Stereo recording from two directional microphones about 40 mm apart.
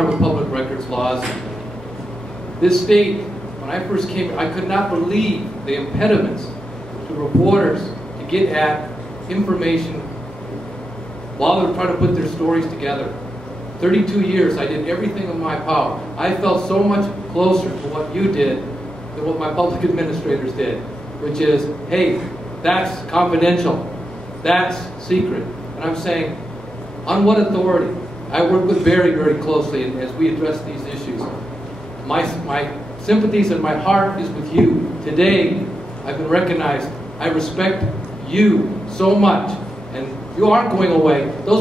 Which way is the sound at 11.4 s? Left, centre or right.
Centre.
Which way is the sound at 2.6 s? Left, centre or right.
Centre.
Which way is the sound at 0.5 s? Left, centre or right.
Centre.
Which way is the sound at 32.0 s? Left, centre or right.
Centre.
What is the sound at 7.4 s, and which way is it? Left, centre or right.
A man's voice, centre.